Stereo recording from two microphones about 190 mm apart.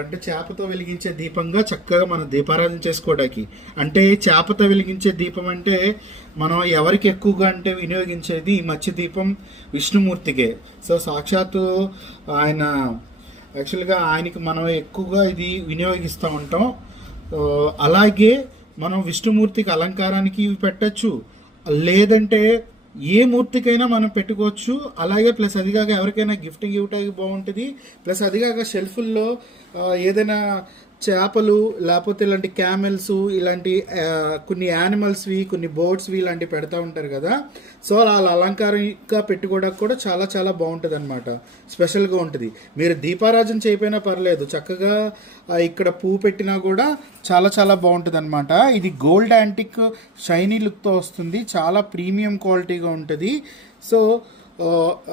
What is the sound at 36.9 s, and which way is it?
Speech, 55° right (ahead or behind).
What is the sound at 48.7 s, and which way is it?
Speech, 70° right (ahead or behind).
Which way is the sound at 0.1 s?
45° right (ahead or behind).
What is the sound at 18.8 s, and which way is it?
Speech, 35° right (ahead or behind).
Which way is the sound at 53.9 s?
65° right (ahead or behind).